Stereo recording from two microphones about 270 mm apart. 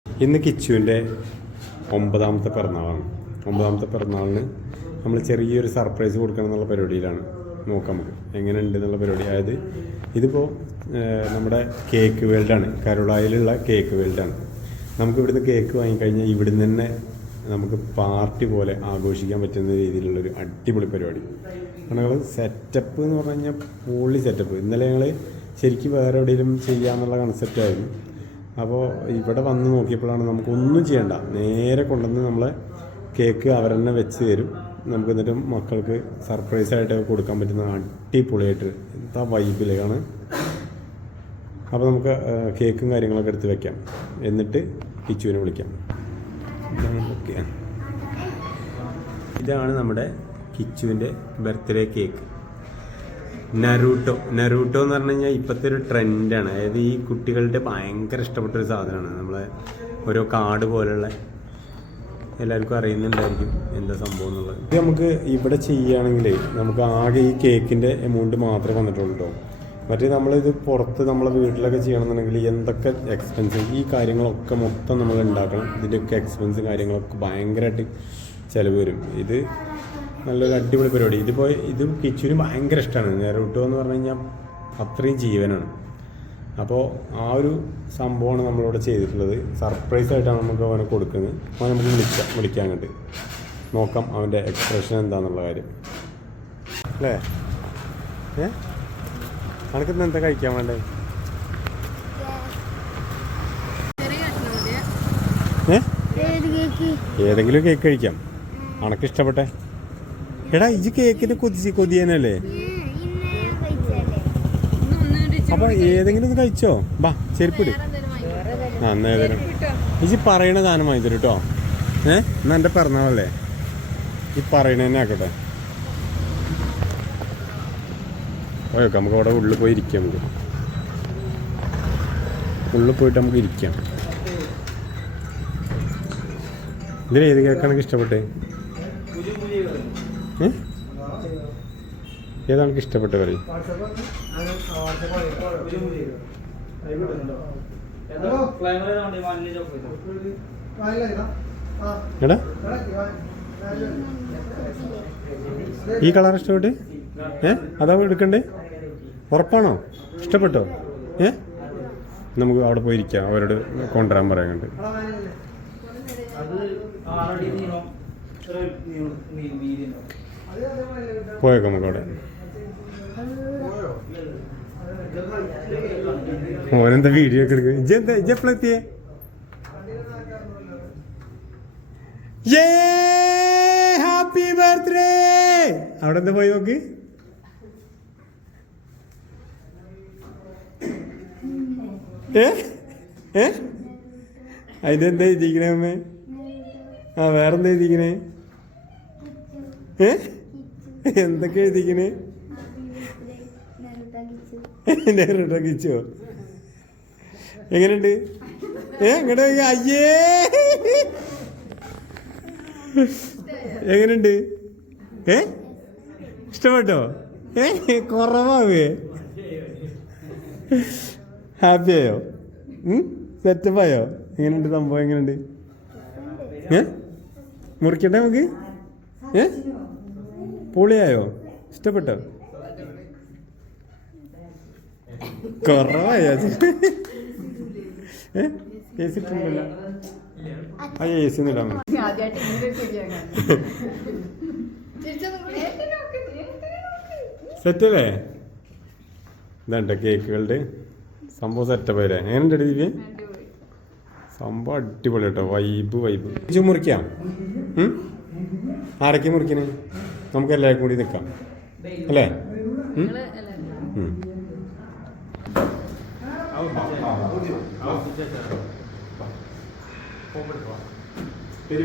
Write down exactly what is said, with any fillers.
ഇന്ന് കിച്ചുവിൻ്റെ ഒമ്പതാമത്തെ പിറന്നാളാണ്. ഒമ്പതാമത്തെ പിറന്നാളിന് നമ്മൾ ചെറിയൊരു സർപ്രൈസ് കൊടുക്കണം എന്നുള്ള പരിപാടിയിലാണ്. നോക്കാം നമുക്ക് എങ്ങനെയുണ്ട് എന്നുള്ള പരിപാടി. അതായത് ഇതിപ്പോൾ നമ്മുടെ കേക്ക് വേൾഡാണ്, കരുളായിലുള്ള കേക്ക് വേൾഡാണ്. നമുക്ക് ഇവിടുന്ന് കേക്ക് വാങ്ങിക്കഴിഞ്ഞാൽ ഇവിടുന്ന് തന്നെ നമുക്ക് പാർട്ടി പോലെ ആഘോഷിക്കാൻ പറ്റുന്ന രീതിയിലുള്ളൊരു അടിപൊളി പരിപാടി. ഞങ്ങൾ സെറ്റപ്പ് എന്ന് പറഞ്ഞു കഴിഞ്ഞാൽ പൊള്ളി സെറ്റപ്പ്. ഇന്നലെ ഞങ്ങൾ ശരിക്കും വേറെ എവിടെയെങ്കിലും ചെയ്യാമെന്നുള്ള കൺസെപ്റ്റായിരുന്നു. അപ്പോൾ ഇവിടെ വന്ന് നോക്കിയപ്പോഴാണ് നമുക്കൊന്നും ചെയ്യണ്ട, നേരെ കൊണ്ടുവന്ന് നമ്മളെ കേക്ക് അവർ തന്നെ വെച്ച് തരും. നമുക്ക് എന്നിട്ട് മക്കൾക്ക് സർപ്രൈസായിട്ട് കൊടുക്കാൻ പറ്റുന്ന അടിപൊളിയായിട്ട് എന്താ വൈബിലാണ്. അപ്പോൾ നമുക്ക് കേക്കും കാര്യങ്ങളൊക്കെ എടുത്ത് വെക്കാം, എന്നിട്ട് കിച്ചുവിനെ വിളിക്കാം. ഓക്കെ, ഇതാണ് നമ്മുടെ കിച്ചുവിൻ്റെ ബർത്ത്ഡേ കേക്ക്. നറൂട്ടോ നറൂട്ടോ എന്ന് പറഞ്ഞു കഴിഞ്ഞാൽ ഇപ്പോഴത്തെ ഒരു ട്രെൻഡാണ്. അതായത് ഈ കുട്ടികളുടെ ഭയങ്കര ഇഷ്ടപ്പെട്ടൊരു സാധനമാണ്. നമ്മളെ ഓരോ കാർഡ് പോലുള്ള എല്ലാവർക്കും അറിയുന്നുണ്ടായിരിക്കും എന്താ സംഭവം എന്നുള്ളത്. ഇത് നമുക്ക് ഇവിടെ ചെയ്യുകയാണെങ്കിൽ നമുക്ക് ആകെ ഈ കേക്കിൻ്റെ എമൗണ്ട് മാത്രമേ വന്നിട്ടുള്ളൂ കേട്ടോ. മറ്റേ നമ്മളിത് പുറത്ത് നമ്മളെ വീട്ടിലൊക്കെ ചെയ്യണമെന്നുണ്ടെങ്കിൽ എന്തൊക്കെ എക്സ്പെൻസ്, ഈ കാര്യങ്ങളൊക്കെ മൊത്തം നമ്മൾ ഉണ്ടാക്കണം. ഇതിൻ്റെയൊക്കെ എക്സ്പെൻസ് കാര്യങ്ങളൊക്കെ ഭയങ്കരമായിട്ട് ചിലവ് വരും. ഇത് നല്ലൊരു അടിപൊളി പരിപാടി. ഇതിപ്പോൾ ഇത് കിച്ചുവിന് ഭയങ്കര ഇഷ്ടമാണ്. നെറൂട്ടോ എന്ന് പറഞ്ഞു കഴിഞ്ഞാൽ അത്രയും ജീവനാണ്. അപ്പോൾ ആ ഒരു സംഭവമാണ് നമ്മളിവിടെ ചെയ്തിട്ടുള്ളത്. സർപ്രൈസായിട്ടാണ് നമുക്ക് അവനെ കൊടുക്കുന്നത്. അവൻ നമുക്ക് വിളിക്കാം വിളിക്കാൻ കണ്ട് നോക്കാം അവൻ്റെ എക്സ്പ്രഷൻ എന്താണെന്നുള്ള കാര്യം അല്ലേ. ഏ അനക്കിന്ന് എന്താ കഴിക്കാൻ വേണ്ടേ? ഏ ഏതെങ്കിലും കേക്ക് കഴിക്കാം, അനക്കിഷ്ടപ്പെട്ടെ. എടാ ഇജ് കേക്കിന് കൊതിച്ച് കൊതിയാനല്ലേ? അപ്പൊ ഏതെങ്കിലും ഒന്ന് കഴിച്ചോ. ബാ ചെരുപ്പിട്. ആ എന്നാ ഏതായാലും ഇജ് പറയണ സാധനം വാങ്ങി തരും കേട്ടോ. ഏഹ് എന്നാ എൻ്റെ പിറന്നാളല്ലേ, ഈ പറയണ തന്നെ ആക്കട്ടെ. ഓക്കെ, നമുക്ക് അവിടെ ഉള്ളിൽ പോയി ഇരിക്കാം. നമുക്ക് ഉള്ളിൽ പോയിട്ട് നമുക്ക് ഇരിക്കാം. ഇതിൽ ഏത് കേക്കാണ് ഇഷ്ടപ്പെട്ടേ? ഏതാണ് ഇഷ്ടപ്പെട്ട കറി? എടാ ഈ കളർ ഇഷ്ടപ്പെട്ട്? ഏ അതാ എടുക്കണ്ടേ? ഉറപ്പാണോ? ഇഷ്ടപ്പെട്ടോ? ഏ നമുക്ക് അവിടെ പോയിരിക്കാം, അവരോട് കൊണ്ടുവരാൻ പറയാനുണ്ട്. പോയേക്കാം നമുക്ക് അവിടെ. ഓനെന്താ വീഡിയോ ഒക്കെ എടുക്കുക? ഇജെന്താ ഇജെപ്പോഴെത്തിയേ? Happy birthday. അവിടെ എന്താ പോയി നോക്ക്. ഏ ഏ അതിന്റെ എന്താ എഴുതിക്കണേ അമ്മേ? ആ വേറെന്താ എഴുതിക്കണേ? ഏ എന്തൊക്കെ എഴുതിക്കണേ? നെറൂട്ടോ കിച്ചോ എങ്ങനെയുണ്ട്? ഏ ഇങ്ങോട്ട് അയ്യേ എങ്ങനെയുണ്ട്? ഏ ഇഷ്ടപ്പെട്ടോ? ഏ കുറവാവേ? ഹാപ്പി ആയോ? സെറ്റപ്പായോ? എങ്ങനെയുണ്ട് സംഭവം? എങ്ങനെയുണ്ട്? ഏ മുറിക്കട്ടെ നമുക്ക്? ഏ പൊളിയായോ? ഇഷ്ടപ്പെട്ടോ? കുറവായോ? ഏ എ സി ഇട്ടുണ്ടല്ലോ. ആ എ സി ഒന്നും ഇടാൻ സെറ്റല്ലേ? ഇതാണ്ട കേക്കുകളുടെ സംഭവം സെറ്റപ്പായില്ലേ? എങ്ങനെയുണ്ട് ദിവ്യ? സംഭവം അടിപൊളി കേട്ടോ. Vibe vibe. ഇച്ചു മുറിക്കാം. ആരൊക്കെ മുറിക്കണേ? നമുക്ക് എല്ലാവർക്കും കൂടി നിൽക്കാം അല്ലേ?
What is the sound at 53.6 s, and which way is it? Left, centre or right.
Speech, centre.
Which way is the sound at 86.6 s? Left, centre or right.
Left.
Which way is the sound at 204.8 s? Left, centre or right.
Centre.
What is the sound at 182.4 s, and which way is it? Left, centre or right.
Male singing, left.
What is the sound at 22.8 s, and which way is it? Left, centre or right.
Speech, left.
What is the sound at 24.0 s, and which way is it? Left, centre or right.
Speech, left.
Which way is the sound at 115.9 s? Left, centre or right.
Left.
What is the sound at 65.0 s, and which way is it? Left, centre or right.
Speech, centre.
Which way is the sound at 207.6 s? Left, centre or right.
Centre.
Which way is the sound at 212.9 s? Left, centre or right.
Left.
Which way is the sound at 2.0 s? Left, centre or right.
Left.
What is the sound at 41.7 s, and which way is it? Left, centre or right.
Speech, left.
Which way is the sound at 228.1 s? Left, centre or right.
Left.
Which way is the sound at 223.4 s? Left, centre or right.
Left.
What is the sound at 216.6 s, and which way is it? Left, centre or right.
A man's voice, left.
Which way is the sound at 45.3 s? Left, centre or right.
Left.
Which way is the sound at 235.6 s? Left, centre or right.
Left.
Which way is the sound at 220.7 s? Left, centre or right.
Left.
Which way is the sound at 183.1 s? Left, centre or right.
Left.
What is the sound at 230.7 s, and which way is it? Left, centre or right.
Speech, left.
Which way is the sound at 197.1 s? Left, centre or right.
Centre.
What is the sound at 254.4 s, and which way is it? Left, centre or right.
Speech, centre.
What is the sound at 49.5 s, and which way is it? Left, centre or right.
Speech, centre.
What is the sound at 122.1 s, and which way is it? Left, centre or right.
Speech, left.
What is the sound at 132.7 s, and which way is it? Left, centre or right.
Speech, left.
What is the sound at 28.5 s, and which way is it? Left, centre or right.
Speech, left.